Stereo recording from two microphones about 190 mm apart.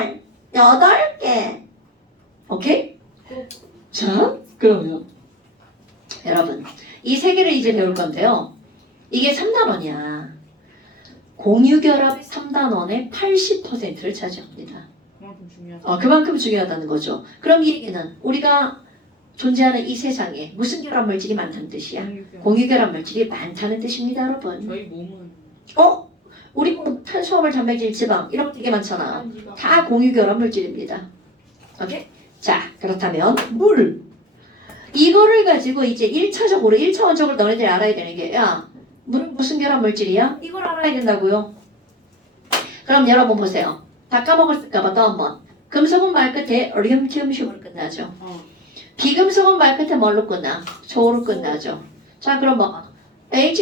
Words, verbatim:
여덟 개. 오케이? 자, 그러면 여러분 이 세 개를 이제 배울 건데요. 이게 삼 단원이야. 공유결합 삼 단원의 팔십 퍼센트를 차지합니다. 그만큼 중요하다. 어, 그만큼 중요하다는 거죠. 그럼 이 얘기는 우리가 존재하는 이 세상에 무슨 결합 물질이 많다는 뜻이야? 공유결합, 공유결합 물질이 많다는 뜻입니다, 여러분. 저희 몸은 어? 우리 몸 탄수화물, 단백질, 지방 이런 거 되게 많잖아. 다 공유결합 물질입니다. 오케이? 자, 그렇다면 물 이거를 가지고 이제 일 차적으로 일 차원적으로 너네들이 알아야 되는 게 야, 물 무슨 결합 물질이야? 이걸 알아야 된다고요. 그럼 여러분 보세요. 다 까먹었을까봐 또 한번. 금속은 말 끝에 리튬식으로 끝나죠. 어. 비금속은 말 끝에 뭘로 끝나? 소로 끝나죠. 자, 그럼 뭐 H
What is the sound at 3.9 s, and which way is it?
A woman's voice, 50° right (ahead or behind).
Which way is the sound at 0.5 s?
50° right (ahead or behind).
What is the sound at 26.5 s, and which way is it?
A woman's voice, 50° right (ahead or behind).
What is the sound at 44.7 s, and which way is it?
A woman's voice, 50° right (ahead or behind).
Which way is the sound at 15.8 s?
50° right (ahead or behind).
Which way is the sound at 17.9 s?
50° right (ahead or behind).